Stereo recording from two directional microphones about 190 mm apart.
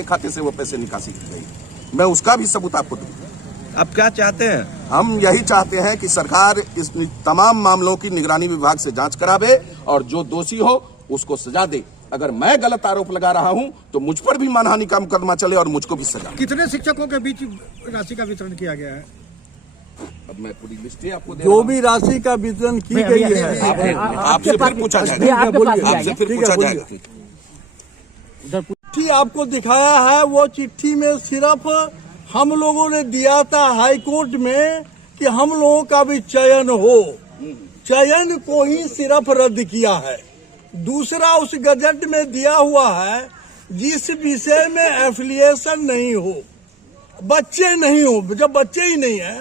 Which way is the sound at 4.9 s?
15° left (ahead or behind).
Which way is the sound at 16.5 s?
60° left (ahead or behind).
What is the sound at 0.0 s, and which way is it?
Speech, 15° left (ahead or behind).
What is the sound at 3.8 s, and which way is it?
A man's voice, 50° left (ahead or behind).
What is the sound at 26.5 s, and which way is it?
Speech, 35° left (ahead or behind).